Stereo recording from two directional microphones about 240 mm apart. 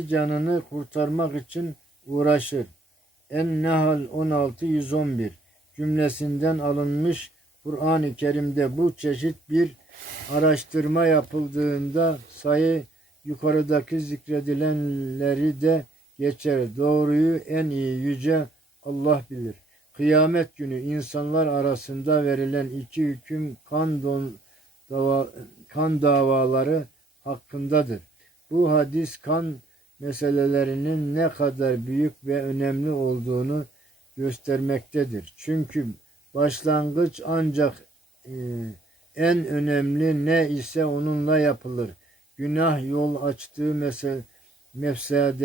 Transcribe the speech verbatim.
canını kurtarmak için uğraşır. En-Nahl on altı yüz on bir cümlesinden alınmış. Kur'an-ı Kerim'de bu çeşit bir araştırma yapıldığında sayı yukarıdaki zikredilenleri de geçer. Doğruyu en iyi yüce Allah bilir. Kıyamet günü insanlar arasında verilen iki hüküm kan, don, dava, kan davaları hakkındadır. Bu hadis kan meselelerinin ne kadar büyük ve önemli olduğunu göstermektedir. Çünkü başlangıç ancak e, en önemli ne ise onunla yapılır. Günah yol açtığı mesele, mefsede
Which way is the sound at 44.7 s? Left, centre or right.
Centre.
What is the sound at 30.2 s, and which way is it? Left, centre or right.
Speech, left.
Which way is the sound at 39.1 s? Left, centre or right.
Centre.